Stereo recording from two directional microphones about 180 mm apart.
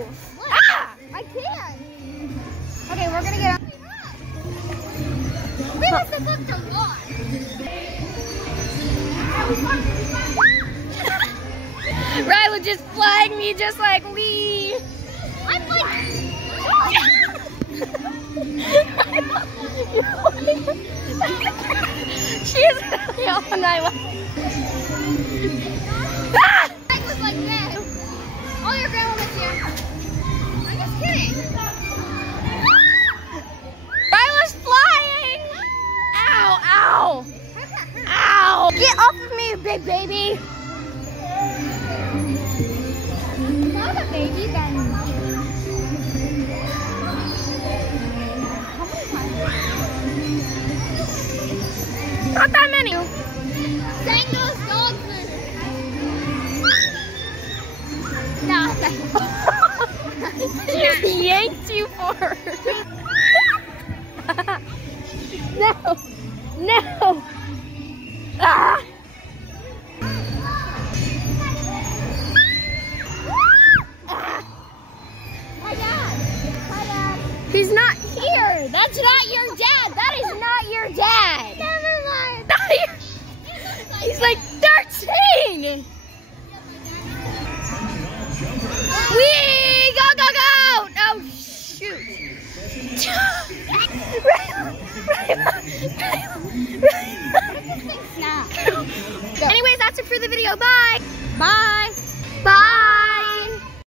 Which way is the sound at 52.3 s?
10° left (ahead or behind).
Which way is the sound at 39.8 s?
15° right (ahead or behind).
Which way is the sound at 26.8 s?
20° right (ahead or behind).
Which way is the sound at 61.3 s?
5° right (ahead or behind).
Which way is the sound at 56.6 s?
20° left (ahead or behind).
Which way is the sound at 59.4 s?
10° right (ahead or behind).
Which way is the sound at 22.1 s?
Centre (ahead or behind).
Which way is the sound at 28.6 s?
5° left (ahead or behind).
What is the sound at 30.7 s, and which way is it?
Music, 45° left (ahead or behind).